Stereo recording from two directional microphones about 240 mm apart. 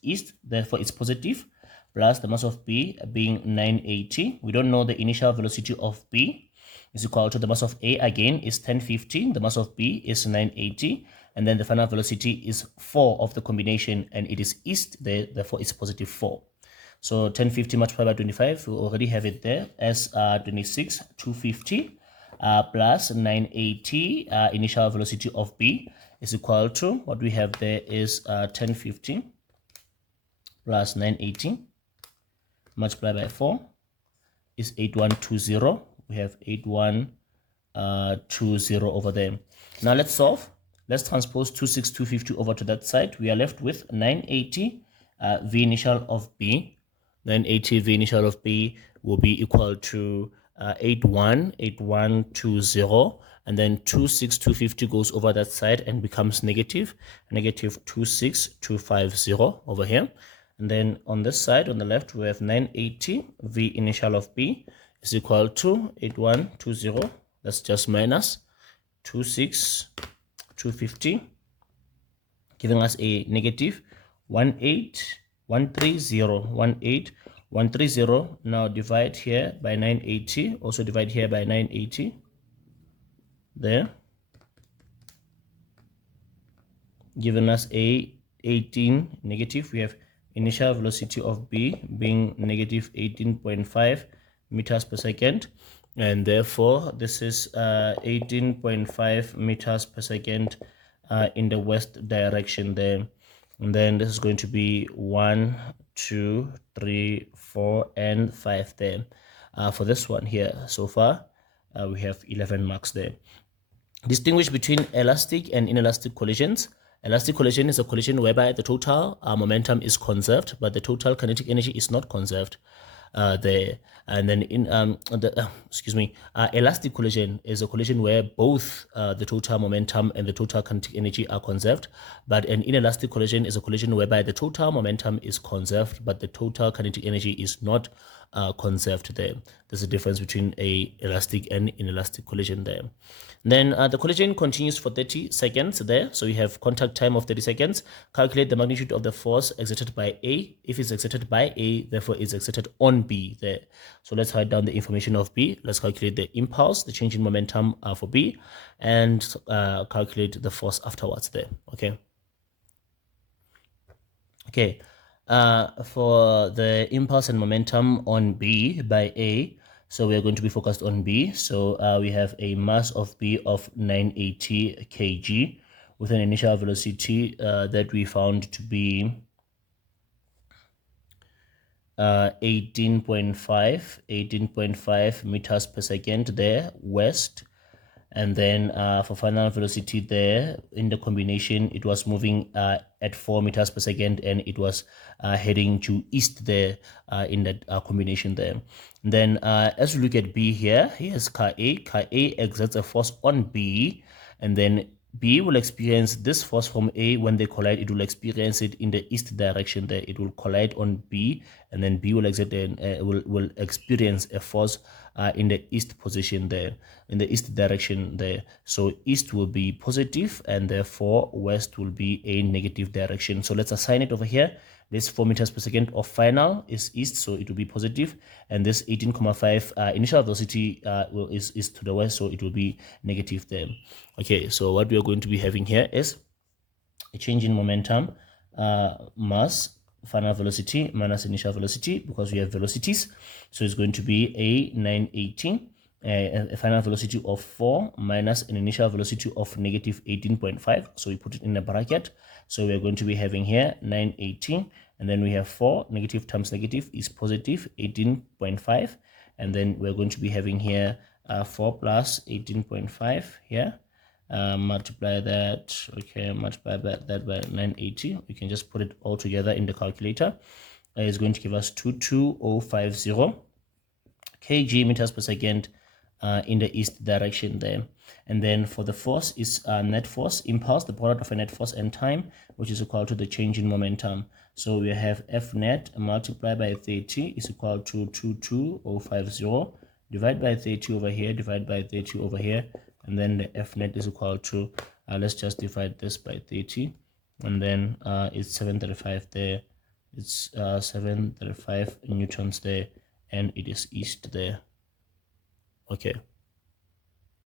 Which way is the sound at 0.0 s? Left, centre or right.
Left.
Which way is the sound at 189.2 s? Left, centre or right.
Left.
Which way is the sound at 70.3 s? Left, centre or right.
Left.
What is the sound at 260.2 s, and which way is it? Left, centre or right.
Speech, left.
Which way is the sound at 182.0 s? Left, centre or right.
Left.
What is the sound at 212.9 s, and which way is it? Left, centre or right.
Speech, left.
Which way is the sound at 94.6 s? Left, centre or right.
Left.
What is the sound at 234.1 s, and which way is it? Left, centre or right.
Speech, left.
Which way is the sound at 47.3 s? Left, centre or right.
Left.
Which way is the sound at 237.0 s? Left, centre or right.
Left.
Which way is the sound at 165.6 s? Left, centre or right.
Left.